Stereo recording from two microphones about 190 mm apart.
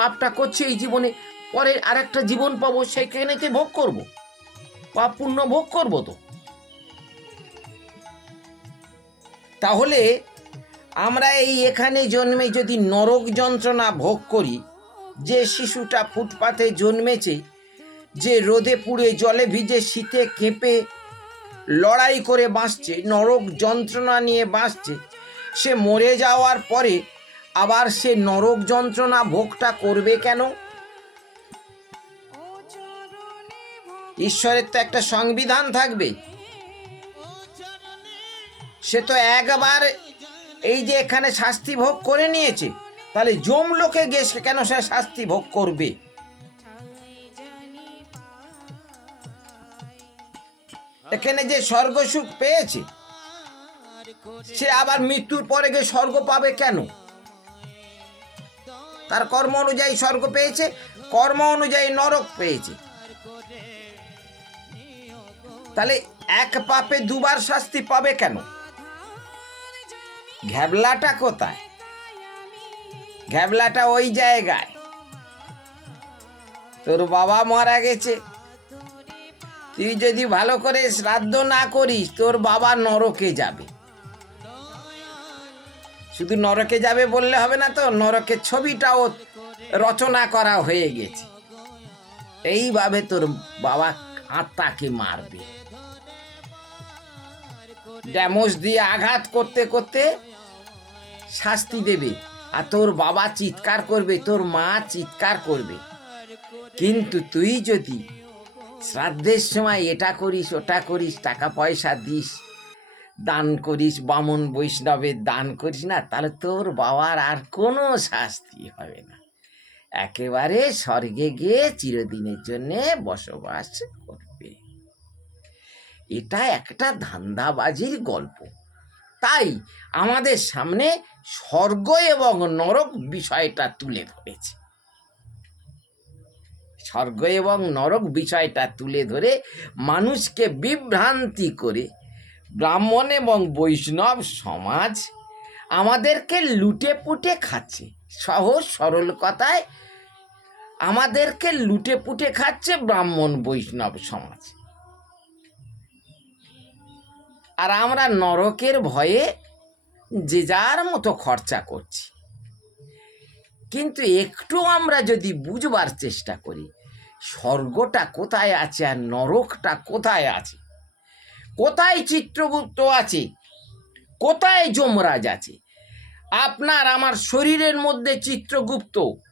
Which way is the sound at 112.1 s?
20° left (ahead or behind).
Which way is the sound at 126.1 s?
20° left (ahead or behind).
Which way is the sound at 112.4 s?
Centre (ahead or behind).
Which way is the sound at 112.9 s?
15° left (ahead or behind).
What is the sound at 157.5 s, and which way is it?
Speech, 15° left (ahead or behind).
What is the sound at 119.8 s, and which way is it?
Speech, 20° left (ahead or behind).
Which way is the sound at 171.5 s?
20° left (ahead or behind).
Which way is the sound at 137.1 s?
20° left (ahead or behind).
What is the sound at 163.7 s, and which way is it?
Speech, 20° left (ahead or behind).